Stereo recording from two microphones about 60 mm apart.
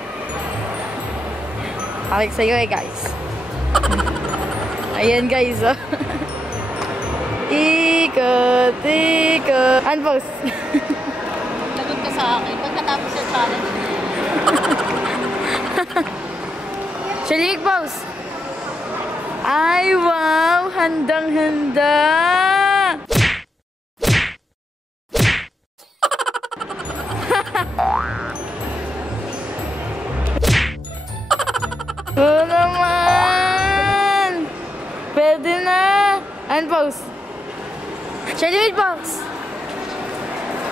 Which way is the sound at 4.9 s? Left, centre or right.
Centre.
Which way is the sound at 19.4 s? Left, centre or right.
Centre.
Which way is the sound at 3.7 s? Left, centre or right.
Centre.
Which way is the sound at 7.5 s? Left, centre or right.
Centre.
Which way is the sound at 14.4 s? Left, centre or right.
Centre.